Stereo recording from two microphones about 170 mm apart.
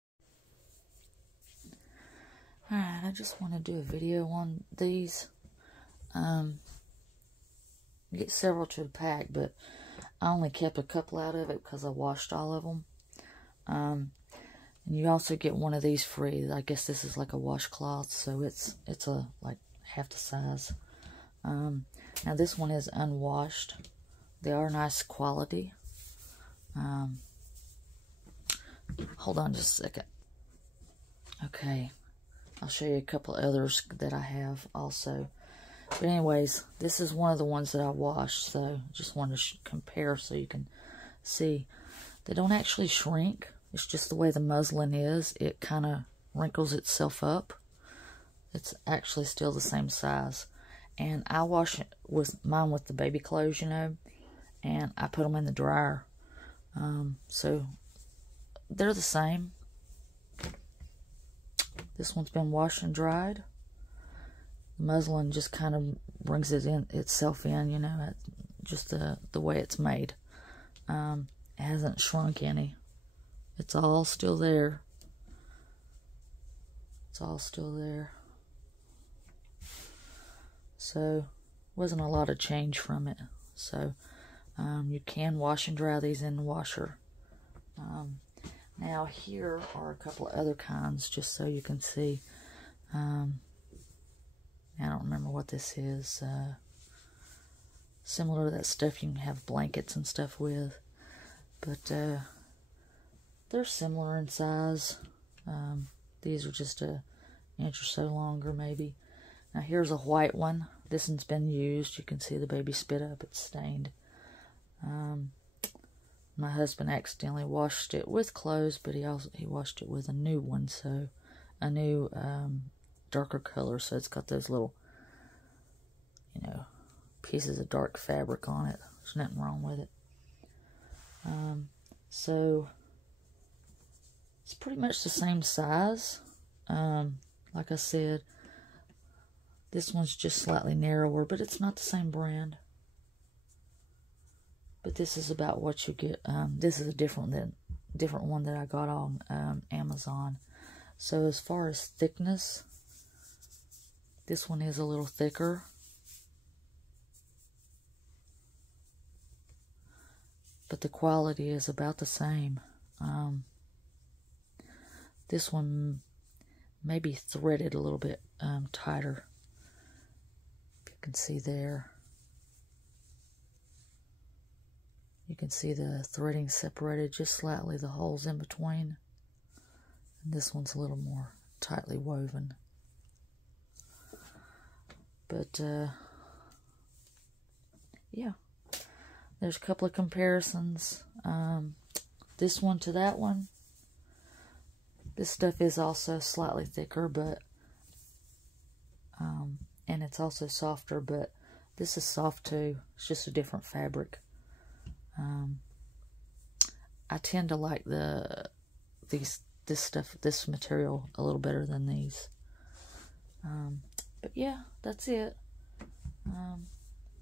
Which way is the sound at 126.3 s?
20° left (ahead or behind).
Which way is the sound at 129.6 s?
30° right (ahead or behind).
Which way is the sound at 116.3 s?
10° right (ahead or behind).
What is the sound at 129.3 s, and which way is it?
Speech, 15° right (ahead or behind).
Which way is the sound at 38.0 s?
25° right (ahead or behind).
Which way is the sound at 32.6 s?
20° right (ahead or behind).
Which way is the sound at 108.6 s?
25° right (ahead or behind).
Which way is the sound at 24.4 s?
10° right (ahead or behind).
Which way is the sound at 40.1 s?
30° right (ahead or behind).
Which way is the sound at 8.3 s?
10° left (ahead or behind).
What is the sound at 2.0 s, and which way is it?
Speech, centre (ahead or behind).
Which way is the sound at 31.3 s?
5° right (ahead or behind).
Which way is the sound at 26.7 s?
5° left (ahead or behind).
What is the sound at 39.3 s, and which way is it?
Speech, 5° right (ahead or behind).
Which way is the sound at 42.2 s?
30° right (ahead or behind).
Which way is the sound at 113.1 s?
25° right (ahead or behind).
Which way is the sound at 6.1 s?
20° left (ahead or behind).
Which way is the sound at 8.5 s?
10° right (ahead or behind).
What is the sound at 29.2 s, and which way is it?
Speech, 25° left (ahead or behind).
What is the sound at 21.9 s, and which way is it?
Speech, 15° right (ahead or behind).